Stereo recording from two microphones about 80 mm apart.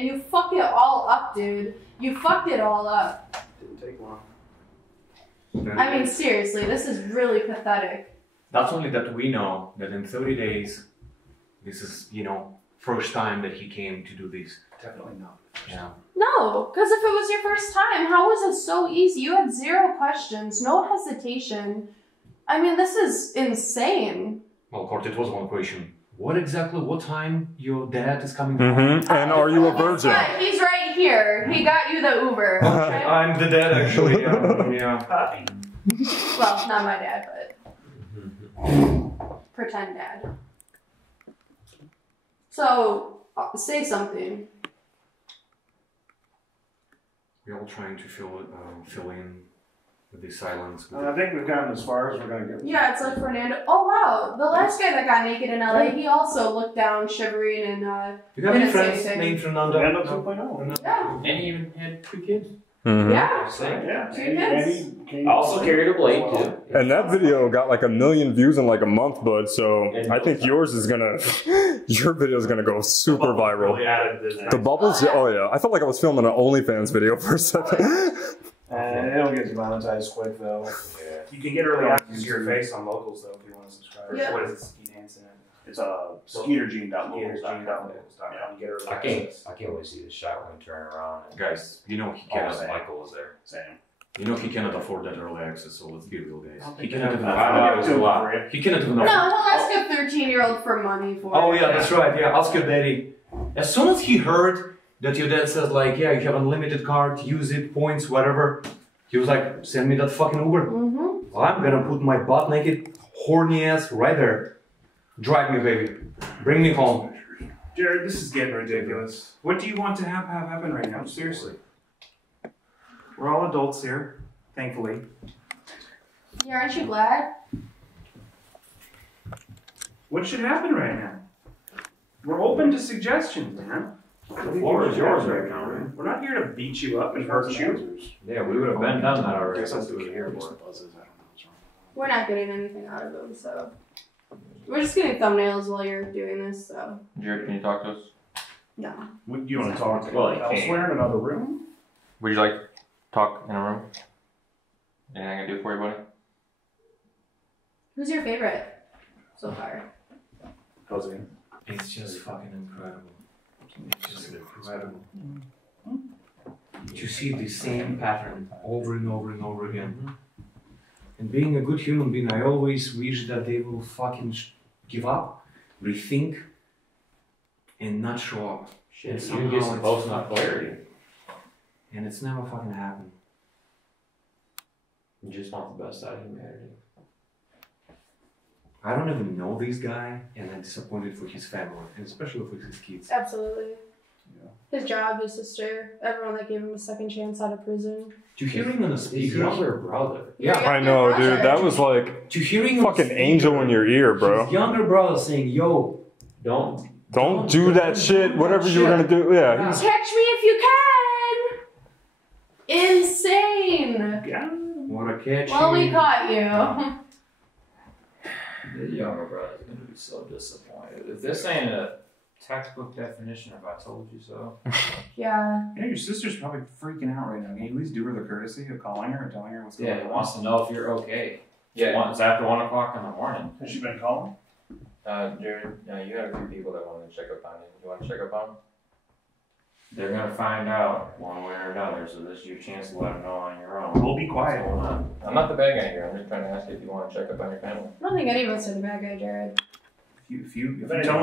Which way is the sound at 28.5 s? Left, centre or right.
Left.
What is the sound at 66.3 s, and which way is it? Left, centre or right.
Speech, left.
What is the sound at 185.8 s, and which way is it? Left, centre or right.
Speech, left.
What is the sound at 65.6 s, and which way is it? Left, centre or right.
Speech, left.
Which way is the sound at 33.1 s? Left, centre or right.
Left.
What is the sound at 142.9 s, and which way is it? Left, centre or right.
Speech, right.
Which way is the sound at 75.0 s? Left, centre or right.
Left.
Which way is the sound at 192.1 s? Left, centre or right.
Centre.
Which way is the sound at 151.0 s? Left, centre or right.
Centre.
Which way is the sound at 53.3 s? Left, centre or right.
Right.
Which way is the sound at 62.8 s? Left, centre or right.
Left.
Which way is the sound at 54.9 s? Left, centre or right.
Centre.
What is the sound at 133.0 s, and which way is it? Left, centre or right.
Speech, centre.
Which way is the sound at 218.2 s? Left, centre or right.
Centre.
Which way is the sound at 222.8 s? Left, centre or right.
Centre.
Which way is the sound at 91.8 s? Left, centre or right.
Left.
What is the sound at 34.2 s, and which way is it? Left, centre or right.
A man's voice, left.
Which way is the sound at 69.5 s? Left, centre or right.
Left.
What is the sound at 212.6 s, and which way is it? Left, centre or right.
A woman's voice, centre.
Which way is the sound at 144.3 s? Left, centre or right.
Right.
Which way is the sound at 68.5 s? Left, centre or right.
Left.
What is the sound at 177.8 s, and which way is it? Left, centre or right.
Speech, centre.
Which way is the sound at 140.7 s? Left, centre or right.
Centre.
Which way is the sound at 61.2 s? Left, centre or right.
Right.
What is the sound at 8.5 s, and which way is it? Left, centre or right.
Speech, left.